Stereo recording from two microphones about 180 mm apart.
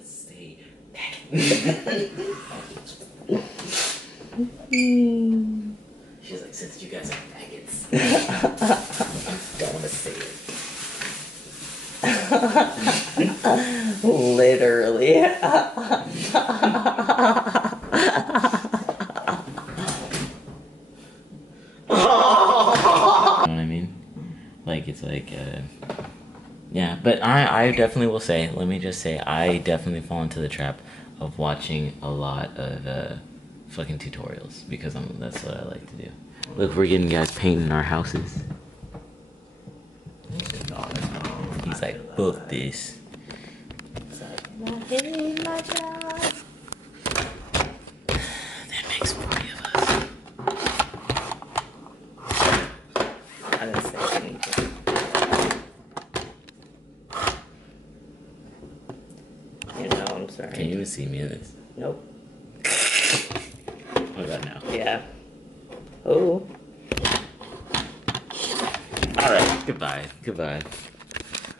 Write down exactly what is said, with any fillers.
Stay back. She's like, since you guys are faggots. Don't want to say it. Literally. Like, it's like, uh, yeah, but I, I definitely will say, let me just say, I definitely fall into the trap of watching a lot of, uh, fucking tutorials, because I'm, that's what I like to do. Look, we're getting guys painting our houses. He's like, fuck this. That makes forty of us. I didn't say anything. You know, I'm sorry. Can you even see me in this? Nope. What about now? Yeah. Oh. Alright, goodbye. Goodbye.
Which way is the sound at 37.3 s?
Centre (ahead or behind).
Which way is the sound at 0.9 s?
Centre (ahead or behind).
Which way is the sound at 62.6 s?
Centre (ahead or behind).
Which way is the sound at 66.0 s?
5° left (ahead or behind).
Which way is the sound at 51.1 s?
10° left (ahead or behind).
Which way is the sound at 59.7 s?
10° left (ahead or behind).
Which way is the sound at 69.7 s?
5° left (ahead or behind).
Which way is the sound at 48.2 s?
Centre (ahead or behind).